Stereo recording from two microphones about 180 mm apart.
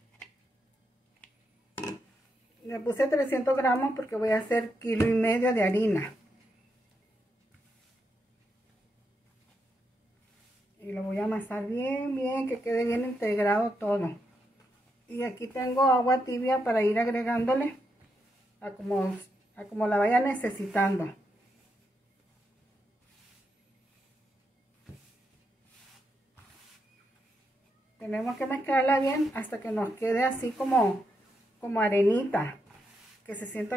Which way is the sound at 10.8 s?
10° left (ahead or behind).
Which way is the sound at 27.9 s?
5° left (ahead or behind).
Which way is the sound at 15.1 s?
15° left (ahead or behind).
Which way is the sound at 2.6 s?
15° left (ahead or behind).